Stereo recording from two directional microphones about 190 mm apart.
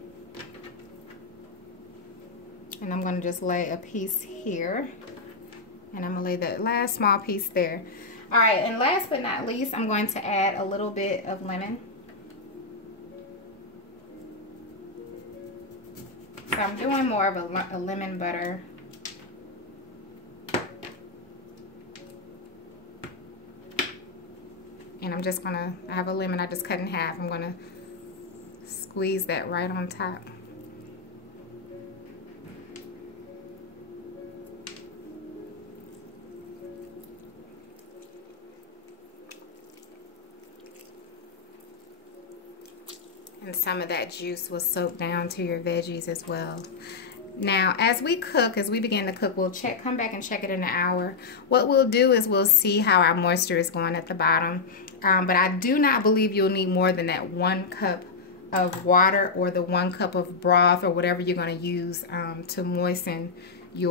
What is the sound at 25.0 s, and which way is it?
A woman's voice, 55° left (ahead or behind).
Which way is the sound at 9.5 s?
35° left (ahead or behind).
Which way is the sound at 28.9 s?
60° left (ahead or behind).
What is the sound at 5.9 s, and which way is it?
A woman's voice, 45° left (ahead or behind).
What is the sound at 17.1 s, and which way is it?
Speech, 40° left (ahead or behind).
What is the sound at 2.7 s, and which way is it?
A woman's voice, 45° left (ahead or behind).